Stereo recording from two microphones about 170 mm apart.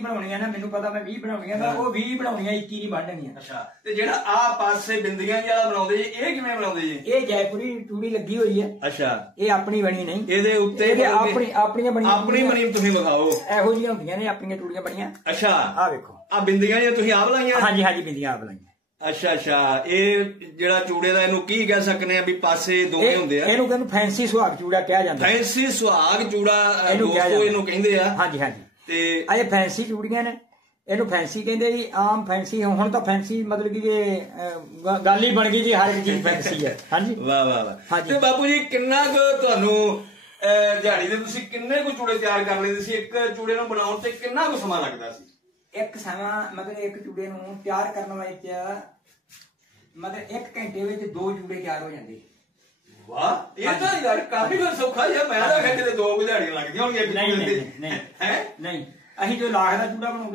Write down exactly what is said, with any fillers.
ਬਣਾਉਣੀਆਂ ਨਾ ਮੈਨੂੰ ਪਤਾ ਮੈਂ ਵੀਹ ਬਣਾਉਣੀਆਂ ਮੈਂ ਉਹ ਵੀਹ ਬਣਾਉਣੀਆਂ ਇੱਕੀ ਨਹੀਂ ਬਣਨੀਆਂ। ਅੱਛਾ ਤੇ ਜਿਹੜਾ ਆ ਪਾਸੇ ਬਿੰਦੀਆਂ ਵਾਲਾ ਬਣਾਉਂਦੇ ਜੀ ਇਹ ਕਿਵੇਂ ਬਣਾਉਂਦੇ ਜੀ? ਇਹ ਜੈਪੁਰੀ ਟੂੜੀ ਲੱਗੀ ਹੋਈ ਹੈ। ਅੱਛਾ ਇਹ ਆਪਣੀ ਬਣੀ ਨਹੀਂ ਇਹਦੇ ਉੱਤੇ ਆਪਣੀ ਆਪਣੀਆਂ ਬਣੀਆਂ ਆਪਣੀ ਬਣੀ ਤੁਸੀਂ ਵਿਖਾਓ ਇਹੋ ਜਿਹੀਆਂ ਹੁੰਦੀਆਂ ਨੇ ਆਪਣੀਆਂ ਟੂੜੀਆਂ ਬਣੀਆਂ। ਅੱਛਾ ਆ ਵੇਖੋ ਆ ਬਿੰਦੀਆਂ ਜਿਹੜੀਆਂ ਤੁਸੀਂ ਆਪ ਲਾਈਆਂ? ਹਾਂਜੀ ਹਾਂਜੀ ਬਿੰਦੀਆਂ ਆਪ ਲਾਈਆਂ। ਅੱਛਾ ਅੱਛਾ ਇਹ ਜਿਹੜਾ ਚੂੜੇ ਦਾ ਇਹਨੂੰ ਕੀ ਕਹਿ ਸਕਨੇ ਆ ਵੀ ਪਾਸੇ ਦੋਵੇਂ ਹੁੰਦੇ ਆ? ਇਹਨੂੰ ਕਹਿੰਦੇ ਫੈਂਸੀ ਸੁਹਾਗ ਚੂੜਾ ਕਿਹਾ ਜਾਂਦਾ। ਫੈਂਸੀ ਸੁਹਾਗ ਚੂੜਾ ਦੋਸਤੋ ਇਹਨੂੰ ਕਹਿੰਦੇ ਆ। ਹਾਂਜੀ ਹਾਂਜੀ ਤੇ ਇਹ ਫੈਂਸੀ ਚੂੜੀਆਂ ਨੇ ਇਹਨੂੰ ਫੈਂਸੀ ਕਹਿੰਦੇ ਜੀ। ਆਮ ਫੈਂਸੀ ਹੁਣ ਤਾਂ ਫੈਂਸੀ ਮਤਲਬ ਕਿ ਗੱਲ ਹੀ ਬਣ ਗਈ ਜੀ ਹਰ ਇੱਕ ਚੀਜ਼ ਫੈਂਸੀ ਹੈ। ਹਾਂਜੀ ਵਾਹ ਵਾਹ ਵਾਹ। ਤੇ ਬਾਪੂ ਜੀ ਕਿੰਨਾ ਕੁ ਤੁਹਾਨੂੰ ਦਿਹਾੜੀ ਦੇ ਤੁਸੀਂ ਕਿੰਨੇ ਕੁ ਚੂੜੇ ਤਿਆਰ ਕਰ ਲੈਂਦੇ ਸੀ? ਇੱਕ ਚੂੜੇ ਨੂੰ ਬਣਾਉਣ ਤੇ ਕਿੰਨਾ ਕੁ ਸਮਾਂ ਲੱਗਦਾ ਸੀ? ਇੱਕ ਸਮਾਂ ਮਤਲਬ ਇੱਕ ਚੂੜੇ ਨੂੰ ਤਿਆਰ ਕਰਨ ਵਿੱਚ ਮਤਲਬ ਇੱਕ ਘੰਟੇ ਵਿੱਚ ਦੋ ਚੂੜੇ ਤਿਆਰ ਹੋ ਜਾਂਦੇ। ਵਾਹ ਇਹ ਤਾਂ ਯਾਰ ਕਾਫੀ ਸੌਖਾ ਜਿਹਾ। ਮੈਂ ਤਾਂ ਕਹਿੰਦੇ ਦੋ ਦਿਹਾੜੀਆਂ ਲੱਗਦੀਆਂ ਹੋਣਗੀਆਂ। ਨਹੀਂ ਨਹੀਂ ਨਹੀਂ ਅਸੀਂ ਜੋ ਲਾਖ ਦਾ ਚੂੜਾ ਬਣਾਉਂਦੇ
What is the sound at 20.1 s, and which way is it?
Speech, 65° right (ahead or behind).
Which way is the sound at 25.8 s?
65° right (ahead or behind).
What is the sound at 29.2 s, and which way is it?
Speech, 20° right (ahead or behind).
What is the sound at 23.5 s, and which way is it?
Speech, 15° right (ahead or behind).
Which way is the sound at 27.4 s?
65° right (ahead or behind).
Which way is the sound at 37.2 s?
70° right (ahead or behind).